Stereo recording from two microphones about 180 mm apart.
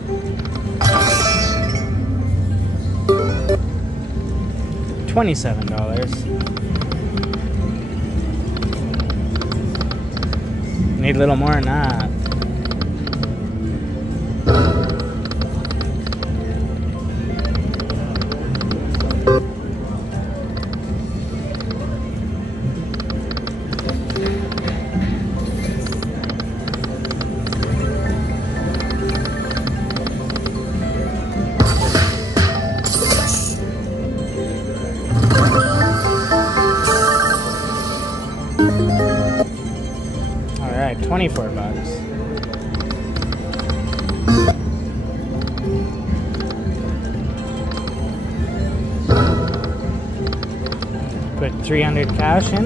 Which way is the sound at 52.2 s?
10° left (ahead or behind).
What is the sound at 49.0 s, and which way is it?
Music, 20° right (ahead or behind).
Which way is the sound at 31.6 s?
20° right (ahead or behind).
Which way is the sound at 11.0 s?
Centre (ahead or behind).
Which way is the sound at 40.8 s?
5° left (ahead or behind).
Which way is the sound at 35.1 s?
20° right (ahead or behind).